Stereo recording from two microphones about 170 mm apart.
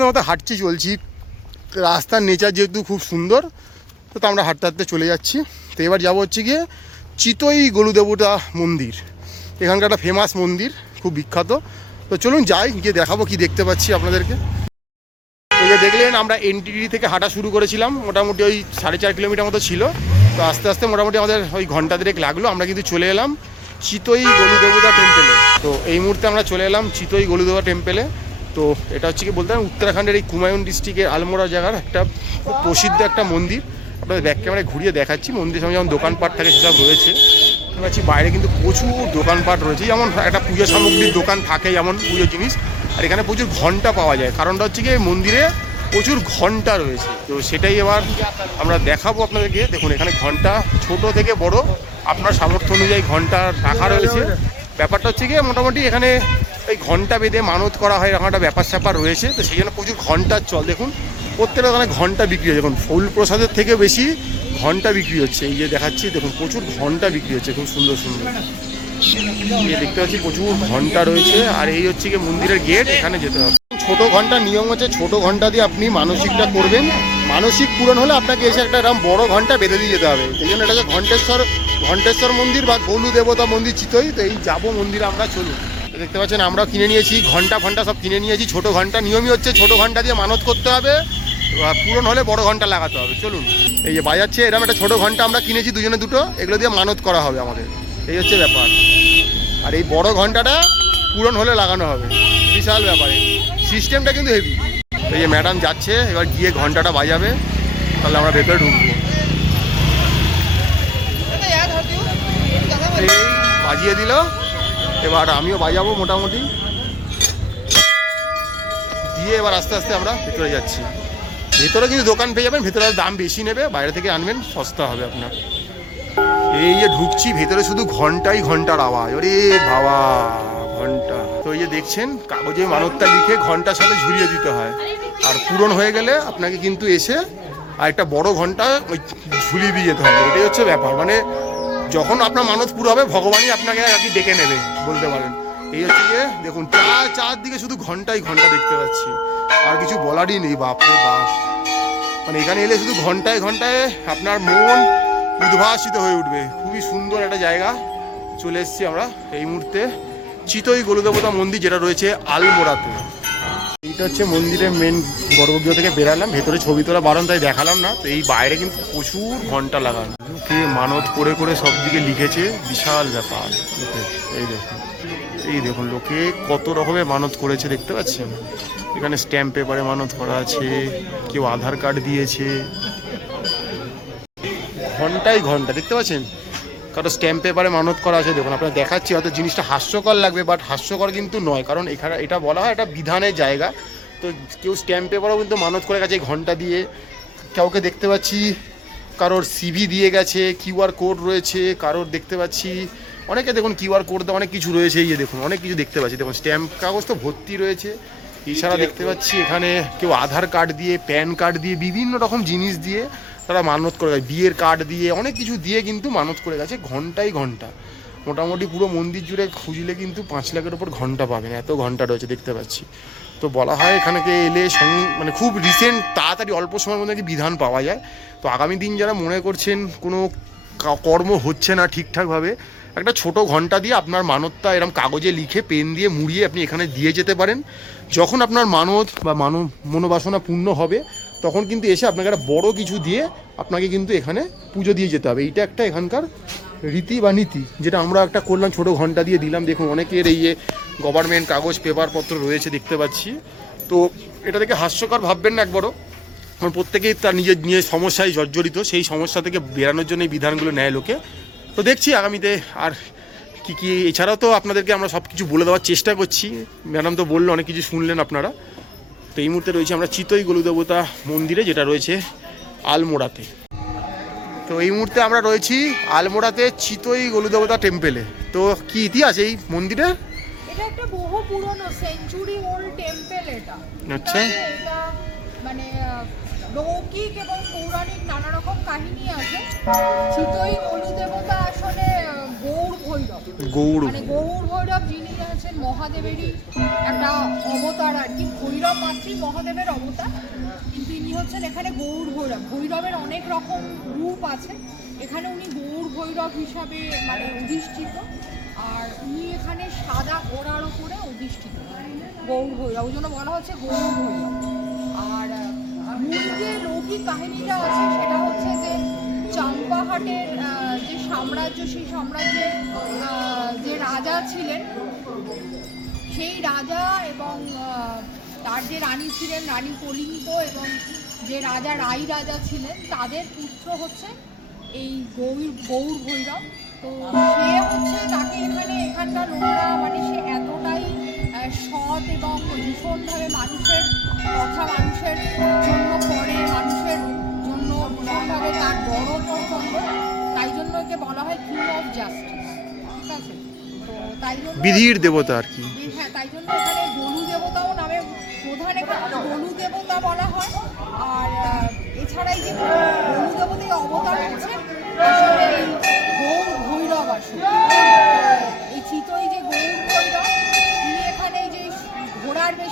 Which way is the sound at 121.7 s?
5° right (ahead or behind).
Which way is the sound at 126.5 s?
10° right (ahead or behind).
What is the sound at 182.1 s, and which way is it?
Speech, 15° right (ahead or behind).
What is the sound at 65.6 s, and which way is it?
Speech, 5° left (ahead or behind).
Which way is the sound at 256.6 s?
Centre (ahead or behind).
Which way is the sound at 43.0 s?
Centre (ahead or behind).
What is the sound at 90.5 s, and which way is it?
Speech, centre (ahead or behind).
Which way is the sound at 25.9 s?
Centre (ahead or behind).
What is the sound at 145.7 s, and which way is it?
Speech, 10° right (ahead or behind).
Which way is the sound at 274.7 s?
Centre (ahead or behind).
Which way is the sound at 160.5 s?
5° right (ahead or behind).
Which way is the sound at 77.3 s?
10° right (ahead or behind).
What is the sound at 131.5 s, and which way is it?
Speech, 5° right (ahead or behind).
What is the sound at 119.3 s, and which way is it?
Speech, centre (ahead or behind).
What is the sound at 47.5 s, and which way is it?
Speech, 5° right (ahead or behind).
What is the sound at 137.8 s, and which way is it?
Speech, 5° right (ahead or behind).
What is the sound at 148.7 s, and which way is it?
Speech, 5° right (ahead or behind).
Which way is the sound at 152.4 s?
Centre (ahead or behind).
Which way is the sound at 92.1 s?
5° right (ahead or behind).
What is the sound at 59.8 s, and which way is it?
Speech, 25° right (ahead or behind).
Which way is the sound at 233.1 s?
10° right (ahead or behind).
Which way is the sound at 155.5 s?
Centre (ahead or behind).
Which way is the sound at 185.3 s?
5° left (ahead or behind).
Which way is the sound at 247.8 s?
15° left (ahead or behind).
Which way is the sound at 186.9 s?
5° left (ahead or behind).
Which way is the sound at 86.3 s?
5° left (ahead or behind).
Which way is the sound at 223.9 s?
Centre (ahead or behind).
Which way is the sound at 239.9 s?
Centre (ahead or behind).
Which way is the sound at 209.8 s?
5° right (ahead or behind).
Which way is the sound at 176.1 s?
5° right (ahead or behind).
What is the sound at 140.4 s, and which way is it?
Speech, 5° right (ahead or behind).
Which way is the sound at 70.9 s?
5° left (ahead or behind).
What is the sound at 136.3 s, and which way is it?
Speech, 25° right (ahead or behind).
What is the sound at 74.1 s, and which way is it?
Speech, 5° right (ahead or behind).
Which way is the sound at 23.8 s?
5° right (ahead or behind).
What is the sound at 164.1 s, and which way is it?
Speech, 15° left (ahead or behind).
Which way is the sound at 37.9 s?
5° left (ahead or behind).